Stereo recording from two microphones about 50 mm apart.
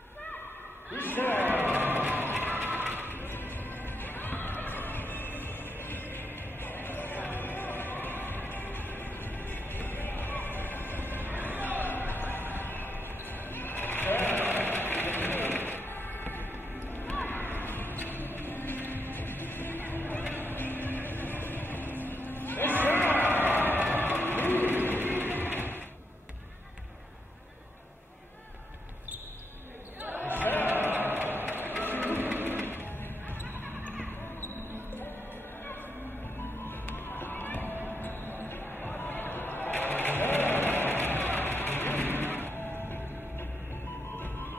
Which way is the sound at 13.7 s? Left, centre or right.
Left.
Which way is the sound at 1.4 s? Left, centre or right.
Right.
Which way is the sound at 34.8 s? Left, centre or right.
Left.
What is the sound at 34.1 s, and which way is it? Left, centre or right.
Basketball bounce, left.